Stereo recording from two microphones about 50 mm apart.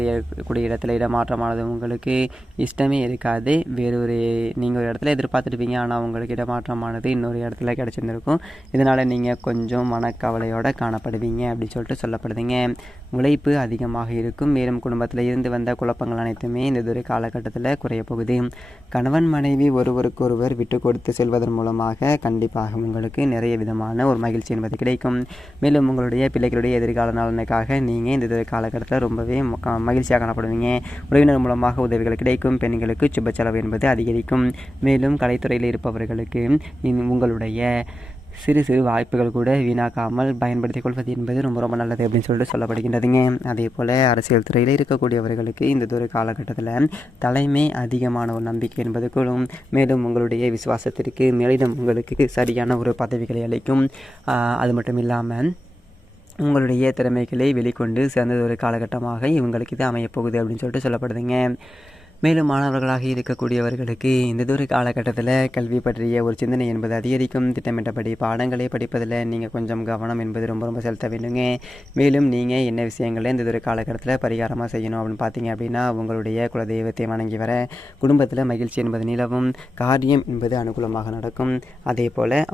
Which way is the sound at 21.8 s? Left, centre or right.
Left.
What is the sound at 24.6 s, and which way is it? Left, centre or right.
Speech, centre.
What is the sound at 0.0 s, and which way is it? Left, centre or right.
Speech, centre.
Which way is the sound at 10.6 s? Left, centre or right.
Centre.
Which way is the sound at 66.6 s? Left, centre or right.
Centre.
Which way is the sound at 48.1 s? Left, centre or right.
Centre.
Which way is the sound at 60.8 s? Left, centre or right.
Centre.